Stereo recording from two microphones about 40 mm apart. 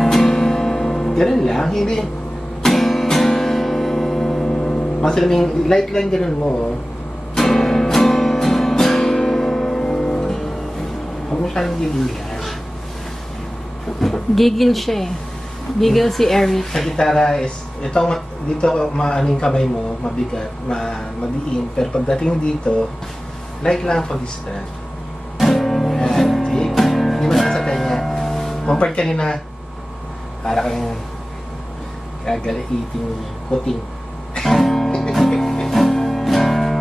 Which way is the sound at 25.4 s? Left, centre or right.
Centre.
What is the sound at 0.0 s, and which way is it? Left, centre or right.
Music, centre.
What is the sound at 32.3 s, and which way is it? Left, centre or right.
Speech, centre.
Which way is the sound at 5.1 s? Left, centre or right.
Centre.